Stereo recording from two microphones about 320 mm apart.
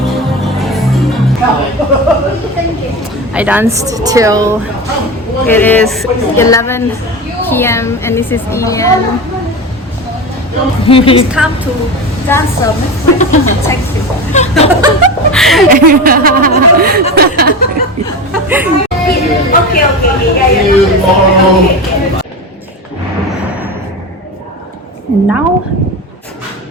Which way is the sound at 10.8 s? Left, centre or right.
Centre.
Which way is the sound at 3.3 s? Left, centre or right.
Centre.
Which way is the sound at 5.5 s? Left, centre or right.
Centre.